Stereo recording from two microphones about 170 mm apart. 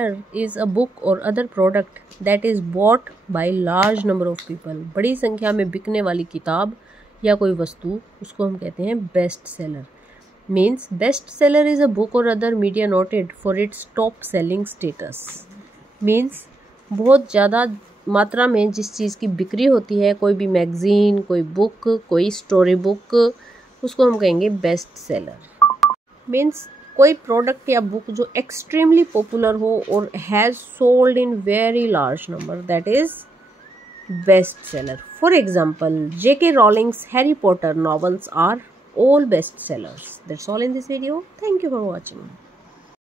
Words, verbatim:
is a book or other product that is bought by large number of people. बड़ी संख्या में बिकने वाली किताब या कोई वस्तु, उसको हम कहते हैं best seller. Means best seller is a book or other media noted for its top selling status. Means बहुत ज़्यादा मात्रा में जिस चीज़ की बिक्री होती है, कोई भी मैगज़ीन, कोई बुक, कोई स्टोरी बुक, उसको हम कहेंगे बेस्ट सेलर. मीन्स कोई प्रोडक्ट या बुक जो एक्सट्रीमली पॉपुलर हो और has sold in very large number, that is best seller. For example, जे के Rawlings Harry Potter novels are all best sellers. That's all in this video. Thank you for watching.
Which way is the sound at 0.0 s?
10° right (ahead or behind).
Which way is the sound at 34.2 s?
10° right (ahead or behind).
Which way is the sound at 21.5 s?
Centre (ahead or behind).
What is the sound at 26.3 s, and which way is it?
A woman's voice, 15° right (ahead or behind).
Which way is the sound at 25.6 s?
15° left (ahead or behind).